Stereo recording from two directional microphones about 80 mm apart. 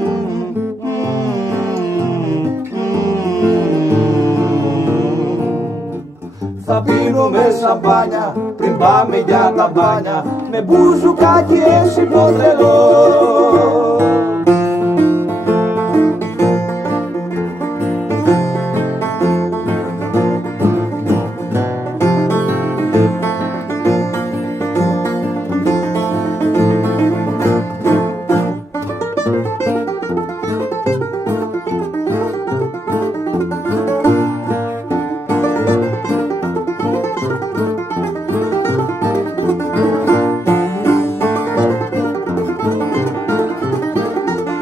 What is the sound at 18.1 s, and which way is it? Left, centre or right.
Music, left.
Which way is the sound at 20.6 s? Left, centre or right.
Right.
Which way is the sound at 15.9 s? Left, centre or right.
Left.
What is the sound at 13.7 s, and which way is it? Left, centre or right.
Music, right.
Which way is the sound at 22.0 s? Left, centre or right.
Left.